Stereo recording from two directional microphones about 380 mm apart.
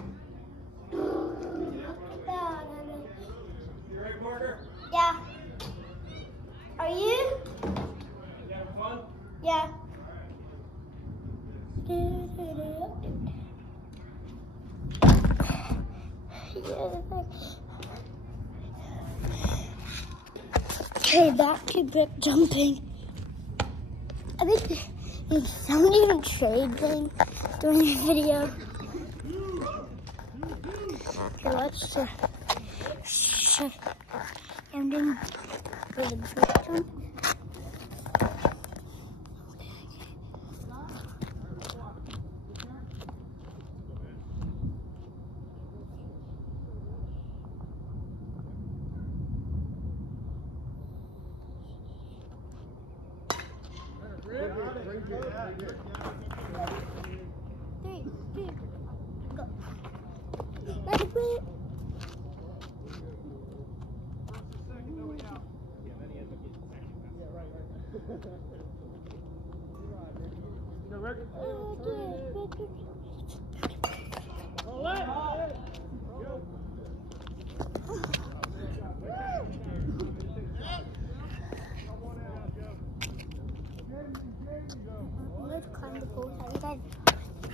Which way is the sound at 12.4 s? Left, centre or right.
Centre.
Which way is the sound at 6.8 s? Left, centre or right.
Centre.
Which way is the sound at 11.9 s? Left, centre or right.
Centre.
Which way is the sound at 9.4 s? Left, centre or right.
Centre.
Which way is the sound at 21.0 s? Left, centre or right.
Centre.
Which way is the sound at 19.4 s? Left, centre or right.
Centre.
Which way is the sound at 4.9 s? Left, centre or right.
Centre.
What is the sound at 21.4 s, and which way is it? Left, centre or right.
A woman's voice, centre.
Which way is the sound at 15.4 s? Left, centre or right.
Centre.